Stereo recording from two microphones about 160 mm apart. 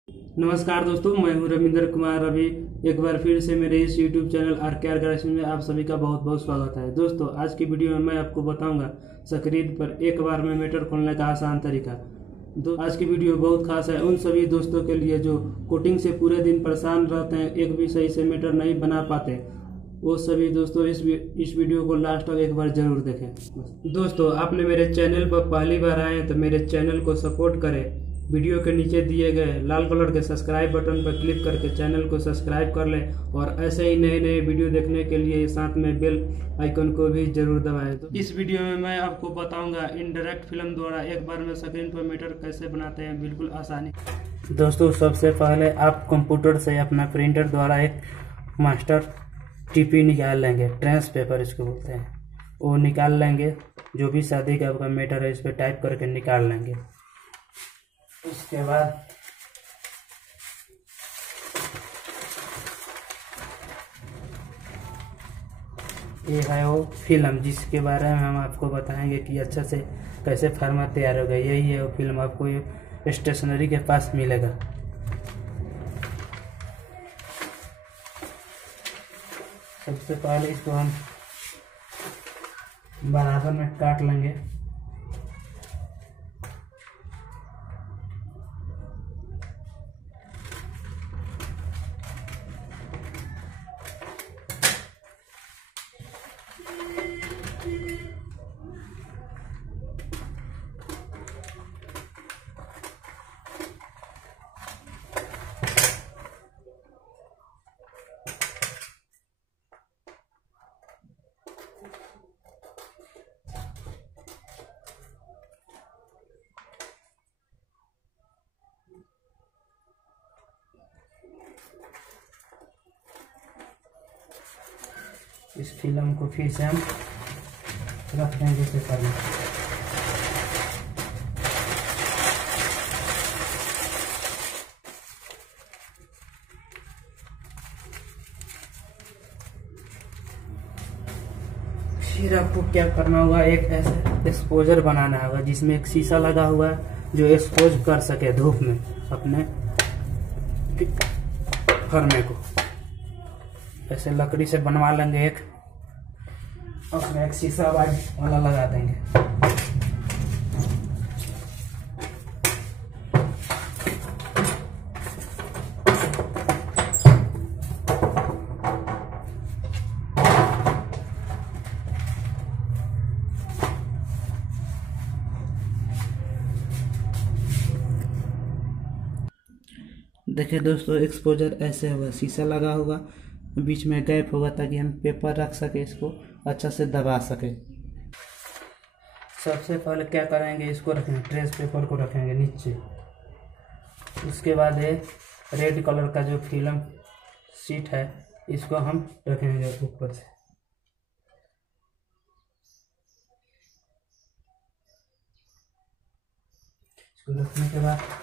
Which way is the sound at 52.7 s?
20° right (ahead or behind).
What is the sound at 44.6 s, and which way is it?
A man's voice, 15° right (ahead or behind).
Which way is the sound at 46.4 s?
15° right (ahead or behind).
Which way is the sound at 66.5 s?
20° right (ahead or behind).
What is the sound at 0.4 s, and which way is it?
A man's voice, 5° left (ahead or behind).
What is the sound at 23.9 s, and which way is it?
A man's voice, 5° left (ahead or behind).